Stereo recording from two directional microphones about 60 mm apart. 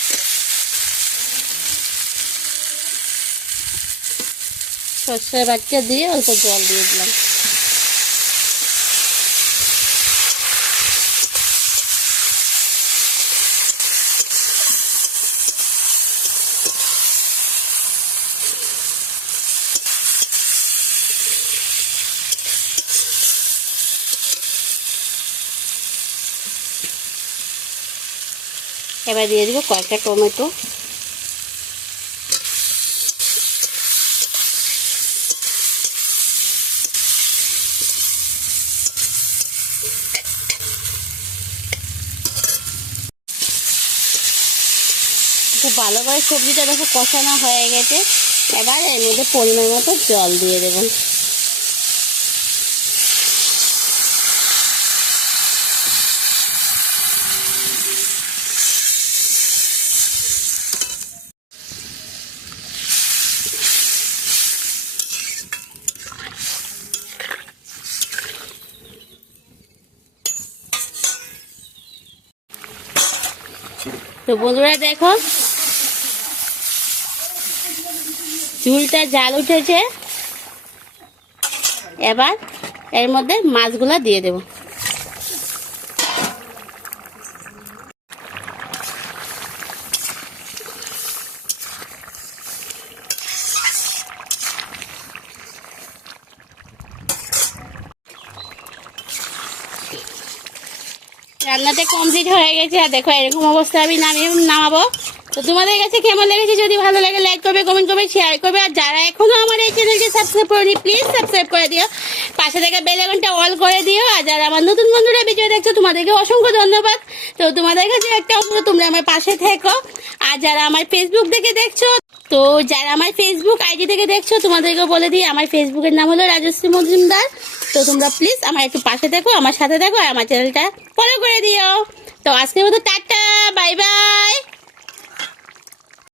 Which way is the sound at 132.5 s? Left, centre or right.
Centre.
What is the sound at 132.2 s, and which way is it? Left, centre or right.
A woman's voice, centre.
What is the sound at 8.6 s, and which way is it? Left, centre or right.
Steam, centre.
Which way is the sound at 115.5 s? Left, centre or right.
Left.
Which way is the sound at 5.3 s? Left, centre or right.
Centre.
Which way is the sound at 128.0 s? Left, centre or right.
Left.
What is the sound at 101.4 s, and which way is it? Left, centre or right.
Speech, centre.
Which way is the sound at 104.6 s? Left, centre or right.
Left.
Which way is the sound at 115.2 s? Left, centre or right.
Centre.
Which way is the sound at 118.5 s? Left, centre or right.
Left.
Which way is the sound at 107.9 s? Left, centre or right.
Centre.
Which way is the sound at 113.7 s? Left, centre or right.
Centre.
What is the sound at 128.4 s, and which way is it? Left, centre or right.
A woman's voice, left.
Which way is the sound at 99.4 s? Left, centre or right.
Centre.